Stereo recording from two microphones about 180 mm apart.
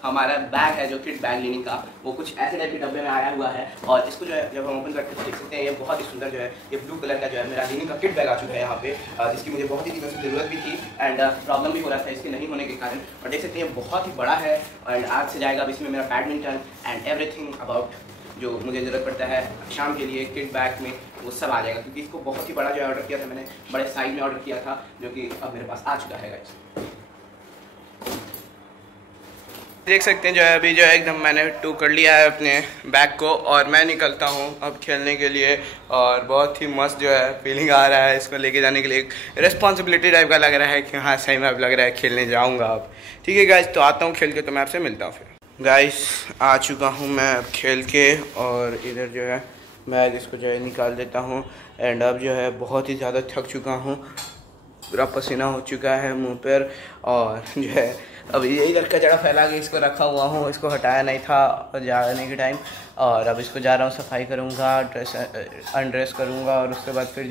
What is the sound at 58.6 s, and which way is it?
Speech, 35° left (ahead or behind).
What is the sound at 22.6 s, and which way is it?
Speech, 10° left (ahead or behind).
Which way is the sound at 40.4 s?
5° left (ahead or behind).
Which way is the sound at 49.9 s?
30° left (ahead or behind).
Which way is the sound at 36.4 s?
15° left (ahead or behind).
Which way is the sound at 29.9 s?
5° left (ahead or behind).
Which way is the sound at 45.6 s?
Centre (ahead or behind).